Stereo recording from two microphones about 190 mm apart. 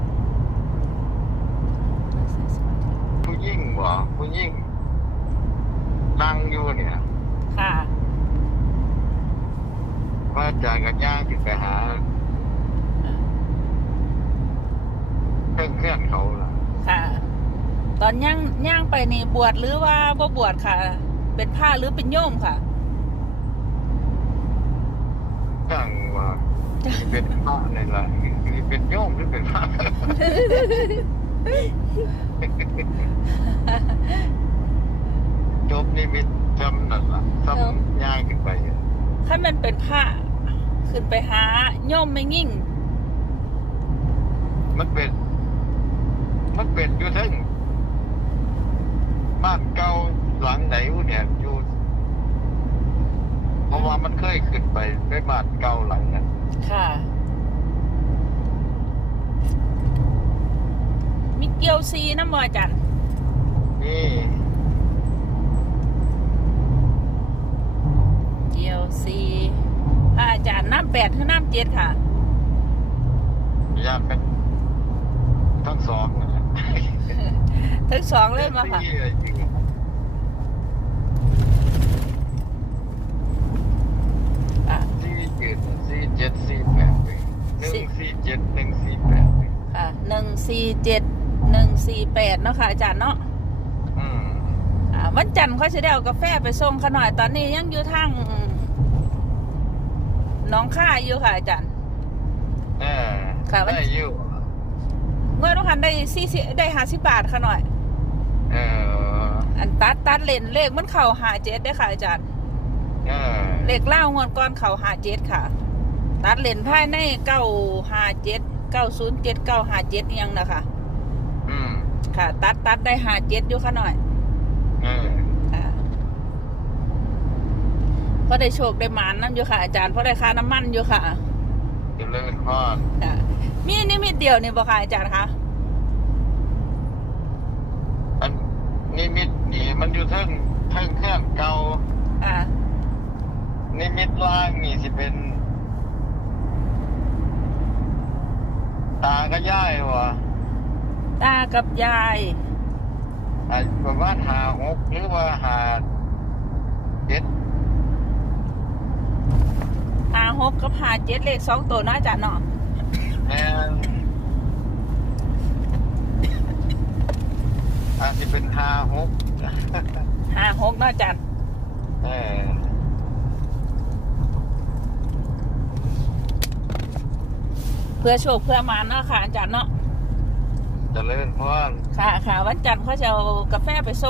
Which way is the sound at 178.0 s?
40° right (ahead or behind).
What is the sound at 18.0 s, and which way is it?
Speech, 35° right (ahead or behind).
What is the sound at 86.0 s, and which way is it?
Speech, 25° left (ahead or behind).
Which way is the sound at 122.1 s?
40° right (ahead or behind).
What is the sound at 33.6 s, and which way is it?
Speech, 45° right (ahead or behind).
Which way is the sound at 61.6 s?
40° right (ahead or behind).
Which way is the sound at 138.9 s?
25° left (ahead or behind).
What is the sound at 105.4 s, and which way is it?
Speech, 45° right (ahead or behind).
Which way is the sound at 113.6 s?
40° right (ahead or behind).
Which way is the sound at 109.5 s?
40° right (ahead or behind).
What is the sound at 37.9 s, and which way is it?
Speech, 25° left (ahead or behind).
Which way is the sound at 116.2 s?
45° right (ahead or behind).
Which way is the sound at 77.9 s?
40° right (ahead or behind).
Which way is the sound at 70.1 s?
40° right (ahead or behind).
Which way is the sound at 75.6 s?
25° left (ahead or behind).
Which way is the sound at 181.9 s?
35° right (ahead or behind).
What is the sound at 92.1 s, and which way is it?
Speech, 40° right (ahead or behind).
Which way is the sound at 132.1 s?
25° left (ahead or behind).